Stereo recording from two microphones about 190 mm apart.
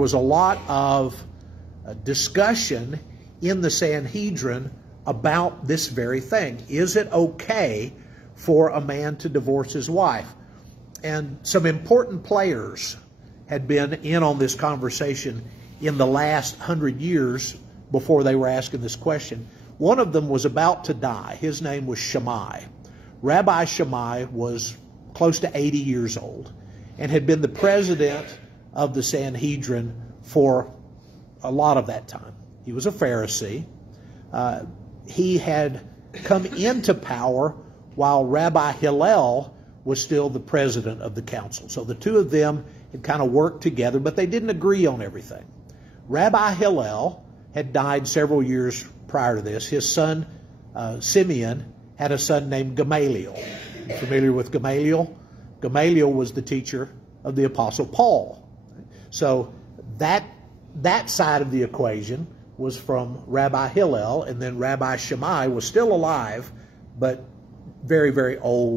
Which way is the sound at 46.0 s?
Centre (ahead or behind).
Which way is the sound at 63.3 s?
20° left (ahead or behind).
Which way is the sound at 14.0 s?
Centre (ahead or behind).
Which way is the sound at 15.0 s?
15° left (ahead or behind).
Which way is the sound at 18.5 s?
Centre (ahead or behind).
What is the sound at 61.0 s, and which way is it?
A man's voice, 20° left (ahead or behind).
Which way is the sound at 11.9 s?
20° left (ahead or behind).